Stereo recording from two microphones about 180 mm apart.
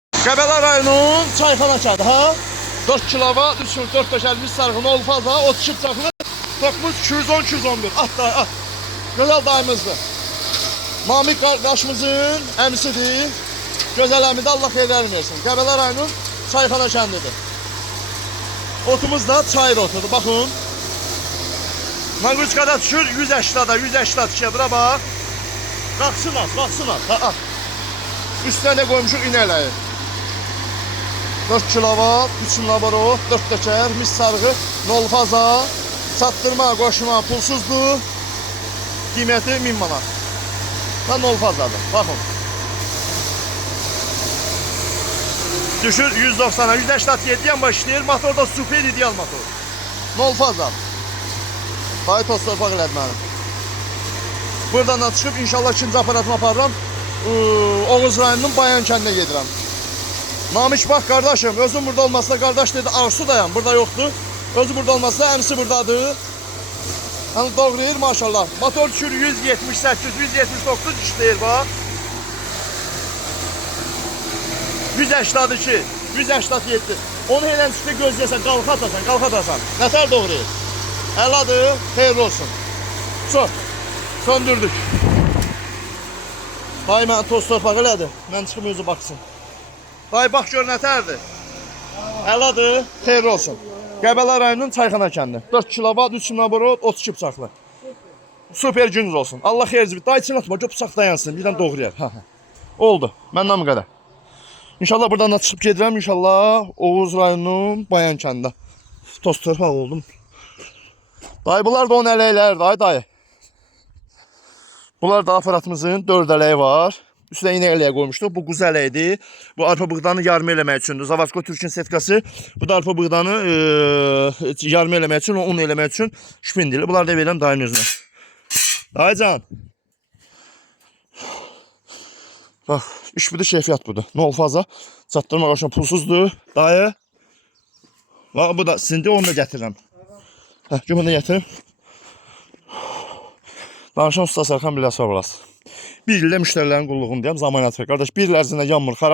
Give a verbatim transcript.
Qəbələ rayonunun Çayxana kəndi, ha? dörd kilovat, üç yüz dörd döşəlmiş sarğın olfaza, otuz iki bıçaqlı, dokuz iki yüz on iki yüz on bir. At da, at. Gözəl dayımızdır. Mamik qardaşımızın əmisidir. Gözəl əmidə Allah xeyirlərini versin. Qəbələ rayonunun Çayxana kəndidir. Otumuz da çayır otudur, baxın. Manquşkada düşür, yüz əşdada, yüz əşdad düşür, bura bax. Qalxsın az, qalxsın az, ha, at. Üstünə də qoymuşuq inəkləri. dörd kilovat, üç laborot, dörd dökər, mis sarğı, nol faza, çatdırma, qoşma, pulsuzdur. Qiyməti min manat. Da nol fazadır, baxın. Düşür yüz doxsana, yüz əşdad yeddiyə başlayır, motorda super ideal motor. Nol faza. Bayı toz torpaq elədi mənim. Buradan da çıxıb, inşallah ikinci aparatımı aparıram. Oğuz rayonunun Bayan kəndinə gedirəm. Namiş bax qardaşım, özüm burada olmasına qardaş dedi, Ağsu dayan, burada yoxdur. Özü burada olmasına əmsi buradadır. Yəni doğrayır maşallah. Motor düşür yüz yetmiş səkkiz, yüz yetmiş doqquz işləyir bax. yüz əşdad iki, yüz əşdad yeddi. Onu helən çıxdı gözləyəsən, qalxa atasan, qalxa atasan. Nətər doğrayır? Əladır, xeyirli olsun. Çox, söndürdük. Dayı mən toz torpaq elədi, mən çıxım özü baxsın. Dayı bax gör nətərdir. Əladır, xeyirli olsun. Qəbələ rayonunun Çayxana kəndi. dörd kilovat, üç laborot, otuz iki bıçaqlı. Super gününüz olsun. Allah xeyirci. Dayı için atma, gör bıçaq dayansın, birdən doğrayar. Oldu, məndən bu qədər. İnşallah buradan da çıxıb gedirəm, inşallah Oğuz rayonunun Bayan kəndində. Toz torpaq oldum. Dayı bunlar da on ələklər, dayı dayı. Bunlar da aparatımızın dörd ələyi var. Üstünə iynə ələyə qoymuşduq. Bu quzu ələkdir. Bu arpa bığdanı yarım eləmək üçündür. Zavadsko Türk'ün setkası. Bu da arpa bığdanı e, yarım eləmək üçün, un eləmək üçün şpindir. Bunlar da verirəm dayının özünə. Dayıcan. Bax, iş budur, keyfiyyat budur. Nol faza. Çatdırma qaşın pulsuzdur. Dayı. Bax, bu da sizindir, onu da gətirirəm. Hə, bunu da gətirim. Danışan usta Sərxan biləsi var burası. Bir ildə müştərilərin qulluğundayım, zaman atır. Qardaş, bir il ərzində yanmır, xarab.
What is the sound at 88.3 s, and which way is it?
A man's voice, 45° left (ahead or behind).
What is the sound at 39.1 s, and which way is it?
Speech, 10° left (ahead or behind).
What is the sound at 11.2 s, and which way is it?
A man's voice, 35° left (ahead or behind).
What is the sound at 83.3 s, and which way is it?
Speech, 35° left (ahead or behind).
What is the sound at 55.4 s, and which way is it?
Speech, 20° left (ahead or behind).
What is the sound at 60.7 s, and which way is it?
Speech, 20° left (ahead or behind).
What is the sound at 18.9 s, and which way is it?
Speech, 30° left (ahead or behind).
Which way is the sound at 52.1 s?
25° left (ahead or behind).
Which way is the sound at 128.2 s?
35° left (ahead or behind).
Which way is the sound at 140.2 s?
35° left (ahead or behind).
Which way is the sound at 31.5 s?
25° left (ahead or behind).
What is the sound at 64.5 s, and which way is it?
Speech, 30° left (ahead or behind).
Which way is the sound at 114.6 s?
10° left (ahead or behind).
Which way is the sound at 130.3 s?
25° left (ahead or behind).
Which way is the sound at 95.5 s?
25° left (ahead or behind).